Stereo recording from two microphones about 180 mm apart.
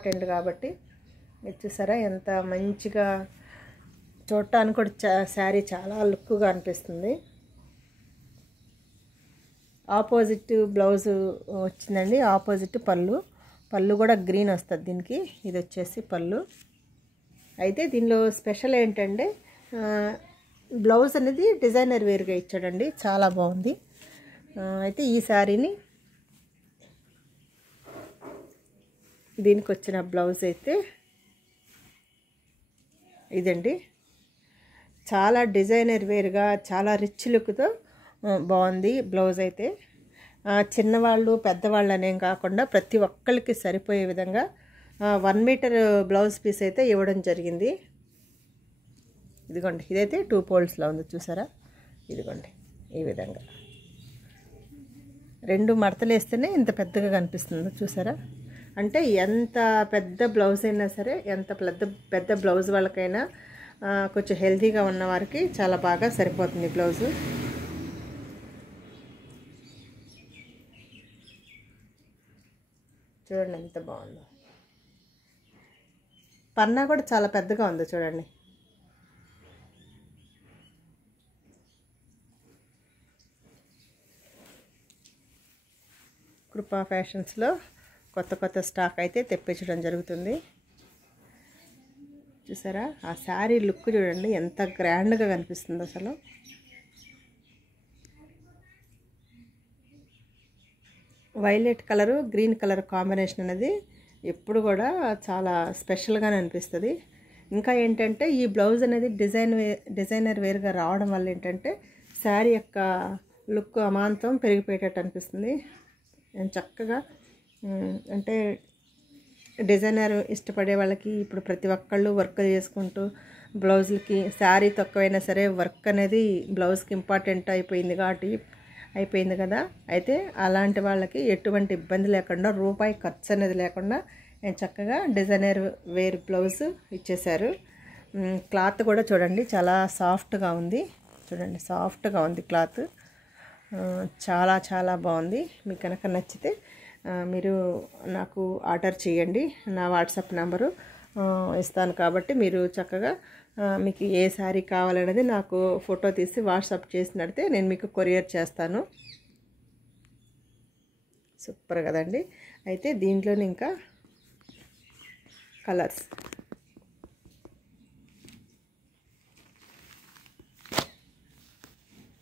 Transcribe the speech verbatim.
Important కాబట్టి ఇది చూసారా ఎంత మంచిగా చూడటానికి కూడా శారీ చాలా లుక్గా అనిపిస్తుంది. ఆపోజిట్ బ్లౌజ్ వచ్చిందండి, ఆపోజిట్ పళ్ళు. పళ్ళు కూడా గ్రీన్ వస్తుంది దీనికి. ఇది వచ్చేసి పళ్ళు. అయితే దీనిలో స్పెషల్ ఏంటంటే బ్లౌజ్ అనేది డిజైనర్ వేర్గా ఇచ్చాడండి, చాలా బాగుంది. అయితే ఈ శారీని దీనికి వచ్చిన బ్లౌజ్ అయితే ఇదండి, చాలా డిజైనర్ వేర్గా చాలా రిచ్ లుక్తో బాగుంది బ్లౌజ్. అయితే చిన్నవాళ్ళు పెద్దవాళ్ళు అనేం కాకుండా ప్రతి ఒక్కరికి సరిపోయే విధంగా వన్ మీటర్ బ్లౌజ్ పీస్ అయితే ఇవ్వడం జరిగింది. ఇదిగోండి, ఇదైతే టూ పోల్స్లో ఉంది చూసారా. ఇదిగోండి ఈ విధంగా రెండు మడతలు వేస్తేనే ఇంత పెద్దగా కనిపిస్తుందో చూసారా. అంటే ఎంత పెద్ద బ్లౌజ్ అయినా సరే, ఎంత పెద్ద పెద్ద బ్లౌజ్ వాళ్ళకైనా కొంచెం హెల్తీగా ఉన్న వారికి చాలా బాగా సరిపోతుంది బ్లౌజు. చూడండి ఎంత బాగుందో. పన్నా కూడా చాలా పెద్దగా ఉందో చూడండి. కృపా ఫ్యాషన్స్లో కొత్త కొత్త స్టాక్ అయితే తెప్పించడం జరుగుతుంది. చూసారా ఆ శారీ లుక్ చూడండి ఎంత గ్రాండ్గా కనిపిస్తుందో అసలు. Violet colour green colour combination అనేది ఎప్పుడు కూడా చాలా స్పెషల్గానే అనిపిస్తుంది. ఇంకా ఏంటంటే ఈ బ్లౌజ్ అనేది డిజైన్ వే డిజైనర్ వేర్గా రావడం వల్ల ఏంటంటే శారీ యొక్క లుక్ అమాంతం పెరిగిపోయేటట్టు అనిపిస్తుంది. చక్కగా అంటే డిజైనర్ ఇష్టపడే వాళ్ళకి ఇప్పుడు ప్రతి ఒక్కళ్ళు వర్క్ చేసుకుంటూ బ్లౌజులకి శారీ తక్కువైనా సరే వర్క్ అనేది బ్లౌజ్కి ఇంపార్టెంట్ అయిపోయింది కాబట్టి అయిపోయింది కదా. అయితే అలాంటి వాళ్ళకి ఎటువంటి ఇబ్బంది లేకుండా రూపాయి ఖర్చు అనేది లేకుండా నేను చక్కగా డిజైనర్ వేర్ బ్లౌజ్ ఇచ్చేశారు. క్లాత్ కూడా చూడండి చాలా సాఫ్ట్గా ఉంది. చూడండి సాఫ్ట్గా ఉంది క్లాత్, చాలా చాలా బాగుంది. మీకు కనుక నచ్చితే మీరు నాకు ఆర్డర్ చేయండి. నా వాట్సాప్ నెంబరు ఇస్తాను కాబట్టి మీరు చక్కగా మీకు ఏ శారీ కావాలనేది నాకు ఫోటో తీసి వాట్సాప్ చేసినట్టే నేను మీకు కొరియర్ చేస్తాను. సూపర్ కదండి. అయితే దీంట్లోనే ఇంకా కలర్స్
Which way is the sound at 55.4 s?
Centre (ahead or behind).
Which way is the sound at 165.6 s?
5° left (ahead or behind).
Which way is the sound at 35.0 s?
Centre (ahead or behind).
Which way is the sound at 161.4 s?
Centre (ahead or behind).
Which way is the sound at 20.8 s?
20° left (ahead or behind).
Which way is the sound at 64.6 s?
Centre (ahead or behind).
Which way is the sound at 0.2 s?
5° left (ahead or behind).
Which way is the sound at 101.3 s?
5° right (ahead or behind).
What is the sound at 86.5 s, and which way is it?
Speech, 10° left (ahead or behind).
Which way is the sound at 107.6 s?
5° left (ahead or behind).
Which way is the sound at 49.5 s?
Centre (ahead or behind).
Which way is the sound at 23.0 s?
20° right (ahead or behind).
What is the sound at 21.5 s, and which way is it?
Speech, 15° left (ahead or behind).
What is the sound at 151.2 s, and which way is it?
Speech, 20° left (ahead or behind).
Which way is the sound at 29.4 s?
5° left (ahead or behind).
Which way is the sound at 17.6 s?
5° left (ahead or behind).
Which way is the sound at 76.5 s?
15° left (ahead or behind).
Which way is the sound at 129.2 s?
5° left (ahead or behind).